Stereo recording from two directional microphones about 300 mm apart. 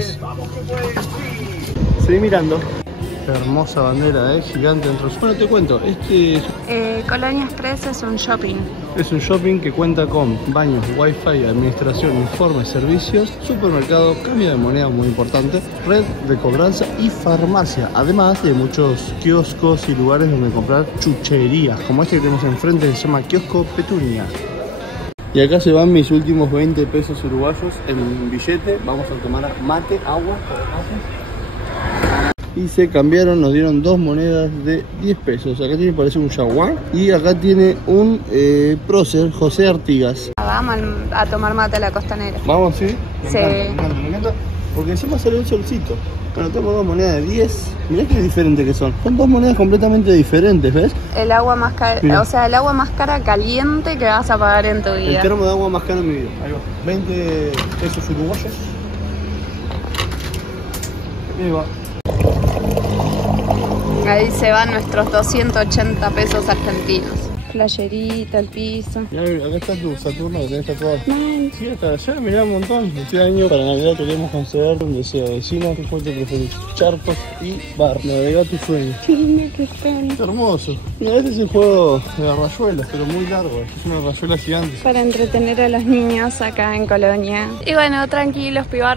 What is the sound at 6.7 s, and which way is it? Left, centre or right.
A woman's voice, centre.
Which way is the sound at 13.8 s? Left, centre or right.
Centre.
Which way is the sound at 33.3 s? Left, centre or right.
Right.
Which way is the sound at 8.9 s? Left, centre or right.
Centre.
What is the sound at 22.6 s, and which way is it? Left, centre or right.
Speech, centre.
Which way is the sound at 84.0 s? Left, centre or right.
Left.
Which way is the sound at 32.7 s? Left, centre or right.
Centre.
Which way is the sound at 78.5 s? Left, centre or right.
Centre.